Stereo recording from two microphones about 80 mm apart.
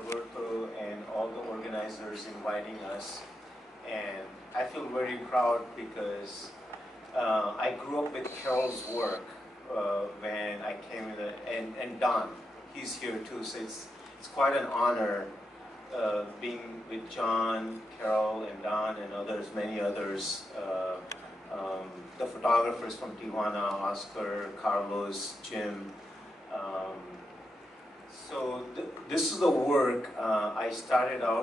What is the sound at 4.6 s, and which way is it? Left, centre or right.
A man's voice, centre.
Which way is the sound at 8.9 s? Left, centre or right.
Left.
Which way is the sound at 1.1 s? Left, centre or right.
Centre.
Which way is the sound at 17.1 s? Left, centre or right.
Centre.